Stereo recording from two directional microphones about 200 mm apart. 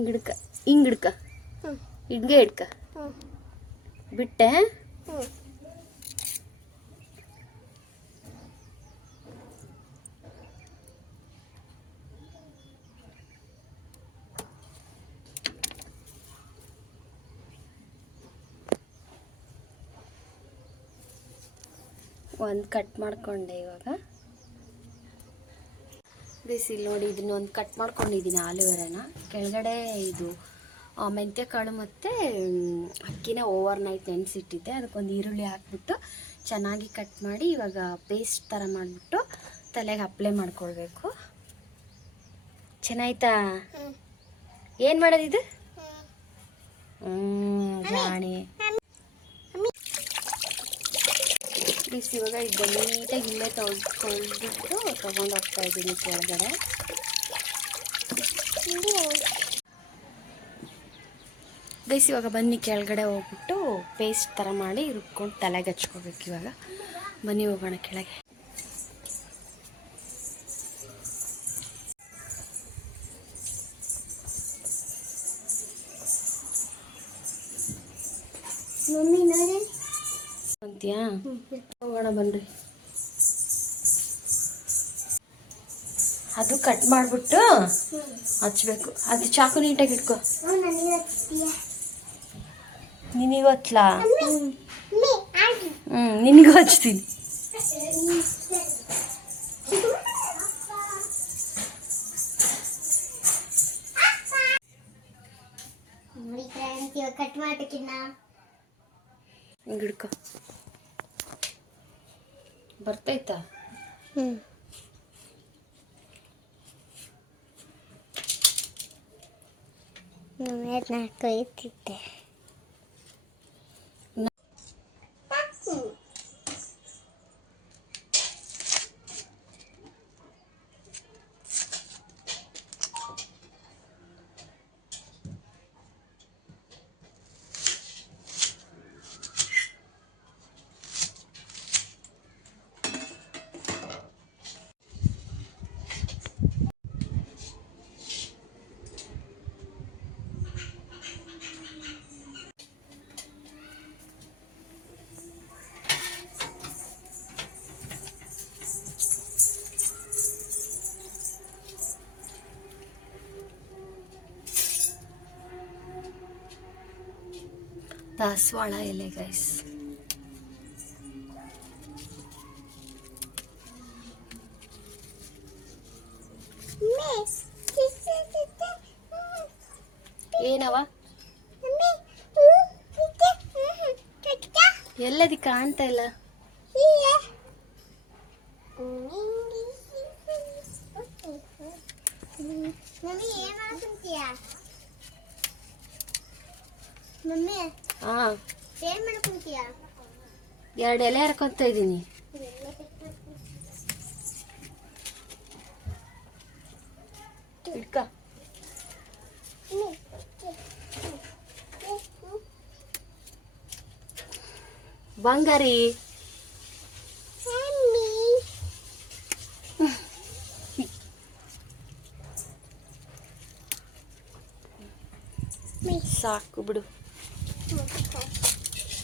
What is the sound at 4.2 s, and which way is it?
A woman's voice, 20° left (ahead or behind).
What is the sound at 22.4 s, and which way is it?
A woman's voice, centre (ahead or behind).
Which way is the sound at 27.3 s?
15° left (ahead or behind).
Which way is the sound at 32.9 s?
25° left (ahead or behind).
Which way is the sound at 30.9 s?
5° left (ahead or behind).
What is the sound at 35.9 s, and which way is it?
A woman's voice, 10° left (ahead or behind).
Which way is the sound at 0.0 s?
15° left (ahead or behind).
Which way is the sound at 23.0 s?
5° right (ahead or behind).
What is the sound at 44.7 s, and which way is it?
A woman's voice, 5° left (ahead or behind).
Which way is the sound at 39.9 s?
5° left (ahead or behind).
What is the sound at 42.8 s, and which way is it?
A woman's voice, 10° left (ahead or behind).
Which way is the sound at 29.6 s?
10° left (ahead or behind).